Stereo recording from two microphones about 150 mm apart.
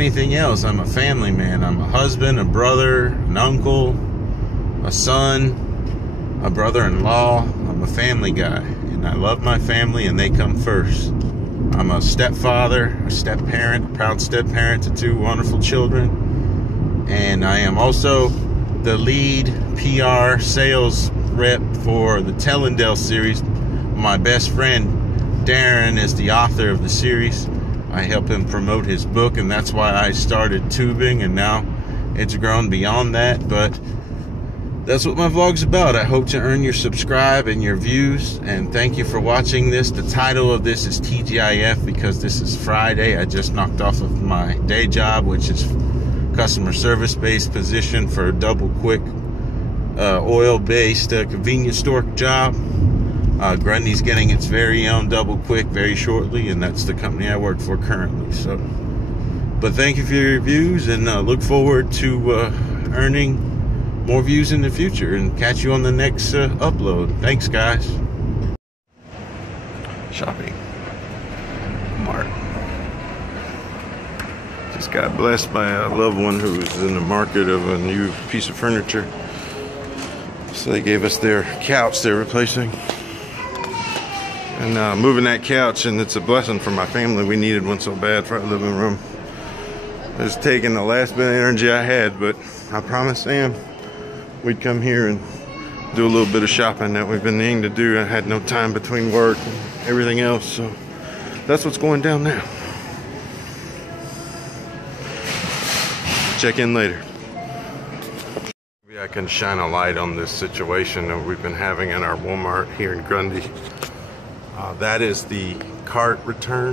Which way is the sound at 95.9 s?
5° right (ahead or behind).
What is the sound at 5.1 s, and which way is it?
Speech, 15° right (ahead or behind).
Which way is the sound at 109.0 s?
10° right (ahead or behind).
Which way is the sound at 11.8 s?
15° right (ahead or behind).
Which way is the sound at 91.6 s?
10° right (ahead or behind).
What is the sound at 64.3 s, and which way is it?
Speech, 10° right (ahead or behind).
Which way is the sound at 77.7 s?
Centre (ahead or behind).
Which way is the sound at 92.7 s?
20° right (ahead or behind).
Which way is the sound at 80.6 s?
5° right (ahead or behind).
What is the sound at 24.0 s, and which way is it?
Speech, 20° right (ahead or behind).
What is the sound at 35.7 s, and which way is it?
Speech, 15° right (ahead or behind).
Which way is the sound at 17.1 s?
15° right (ahead or behind).